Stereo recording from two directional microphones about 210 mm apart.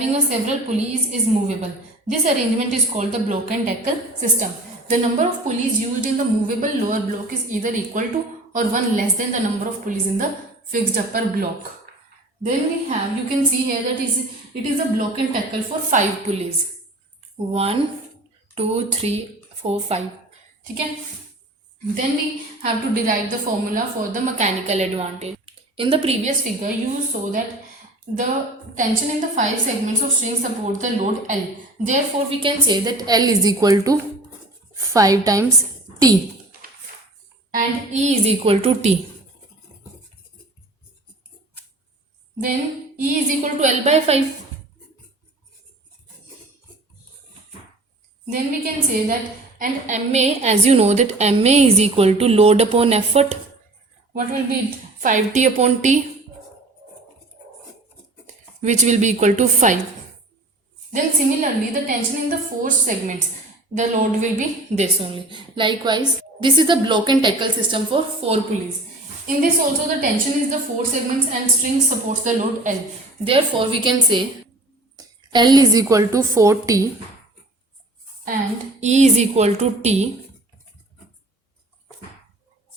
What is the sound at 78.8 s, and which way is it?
A woman's voice, 35° right (ahead or behind).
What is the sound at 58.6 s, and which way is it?
A woman's voice, 35° right (ahead or behind).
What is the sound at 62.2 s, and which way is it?
A woman's voice, 40° right (ahead or behind).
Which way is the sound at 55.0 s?
35° right (ahead or behind).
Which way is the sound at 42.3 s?
40° right (ahead or behind).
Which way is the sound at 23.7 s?
40° right (ahead or behind).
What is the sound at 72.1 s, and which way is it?
A woman's voice, 35° right (ahead or behind).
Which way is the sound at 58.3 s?
35° right (ahead or behind).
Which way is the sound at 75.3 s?
20° right (ahead or behind).